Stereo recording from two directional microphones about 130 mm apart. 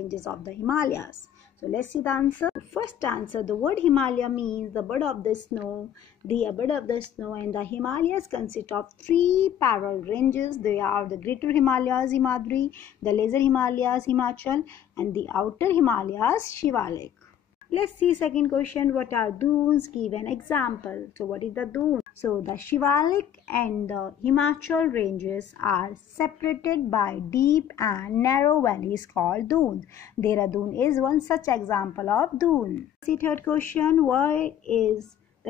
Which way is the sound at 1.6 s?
15° left (ahead or behind).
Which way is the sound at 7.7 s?
15° left (ahead or behind).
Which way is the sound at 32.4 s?
5° left (ahead or behind).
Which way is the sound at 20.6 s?
15° left (ahead or behind).